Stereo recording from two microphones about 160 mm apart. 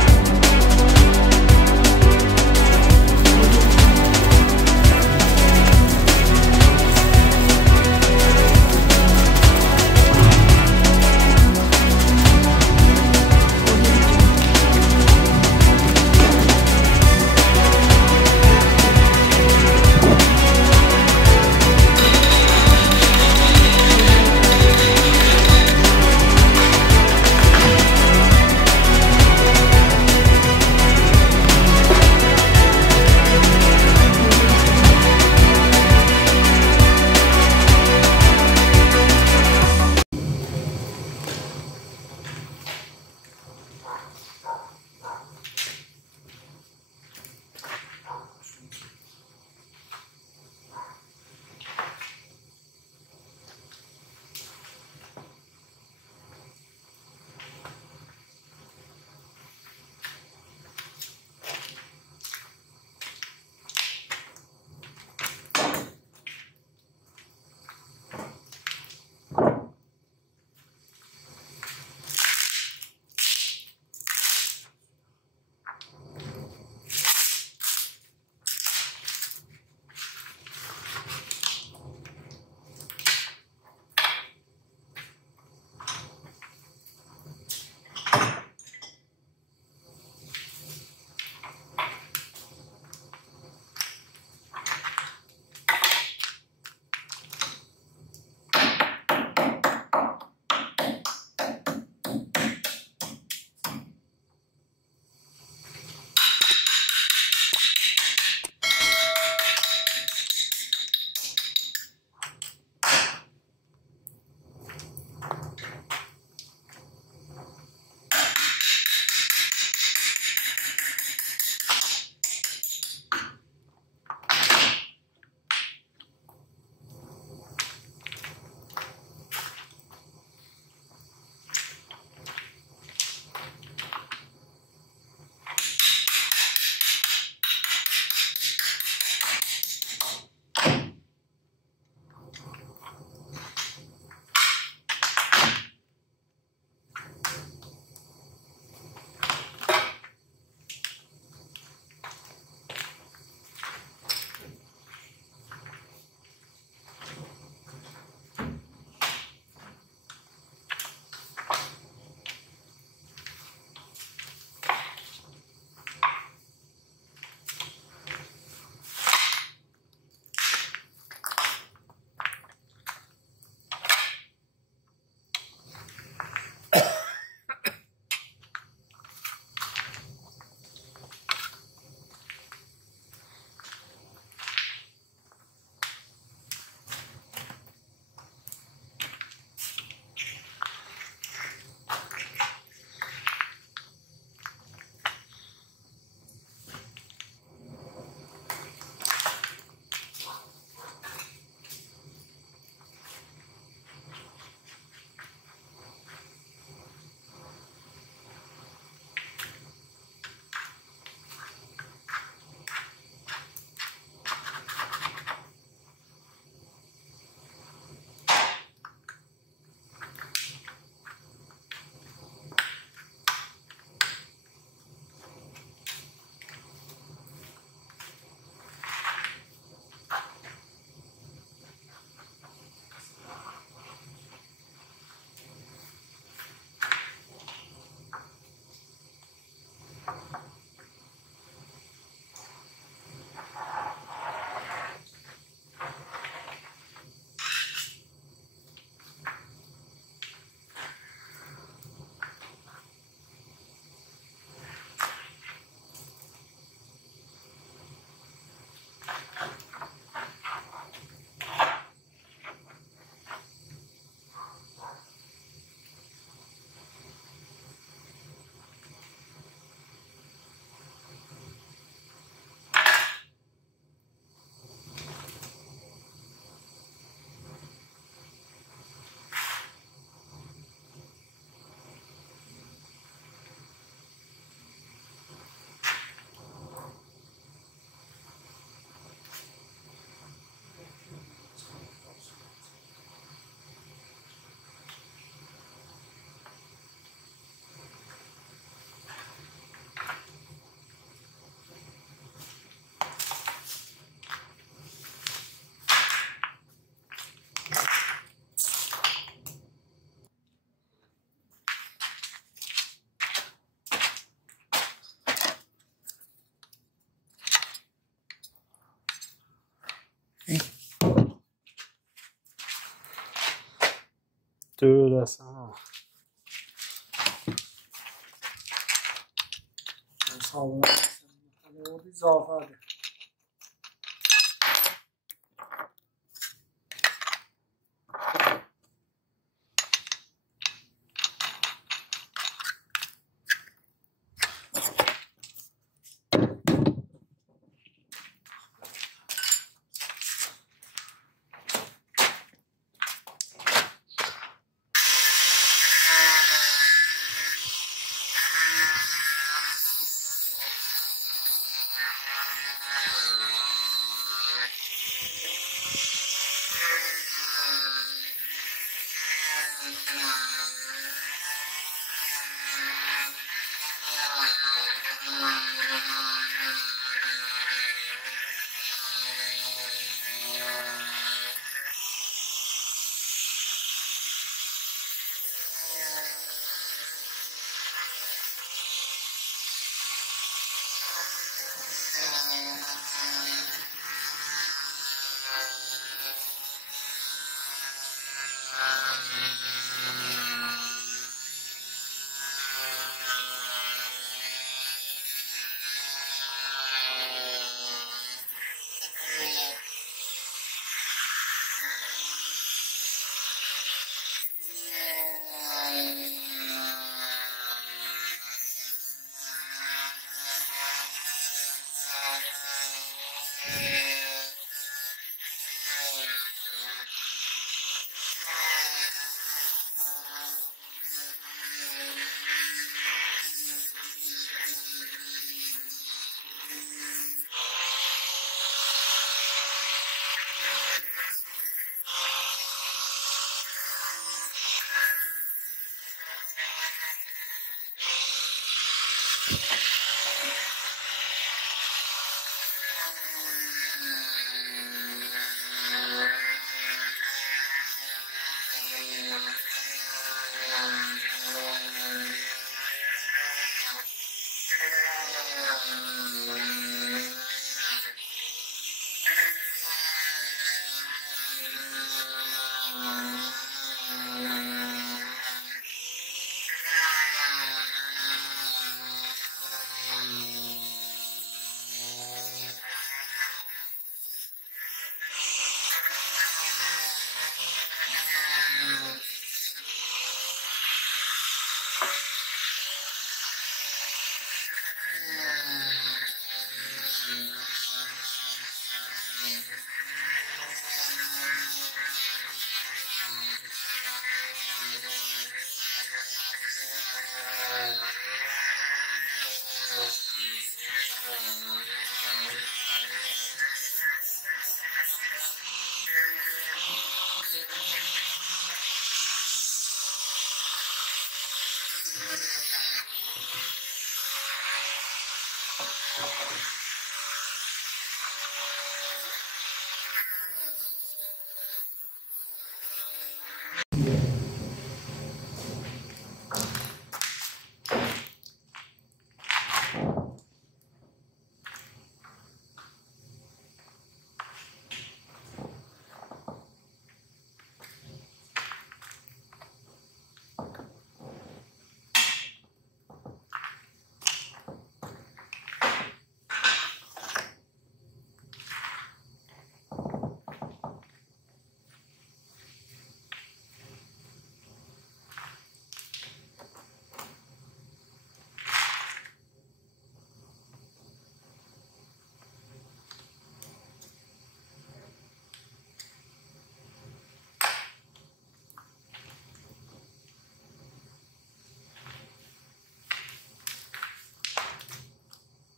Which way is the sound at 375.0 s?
5° right (ahead or behind).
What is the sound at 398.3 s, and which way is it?
Music, 10° right (ahead or behind).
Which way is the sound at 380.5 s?
5° left (ahead or behind).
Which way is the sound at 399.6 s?
5° right (ahead or behind).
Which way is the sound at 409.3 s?
5° right (ahead or behind).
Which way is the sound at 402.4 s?
10° right (ahead or behind).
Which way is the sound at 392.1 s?
20° right (ahead or behind).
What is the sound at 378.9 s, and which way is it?
Wood, centre (ahead or behind).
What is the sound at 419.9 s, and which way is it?
Rub, 25° right (ahead or behind).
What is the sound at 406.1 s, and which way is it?
Wood, 5° right (ahead or behind).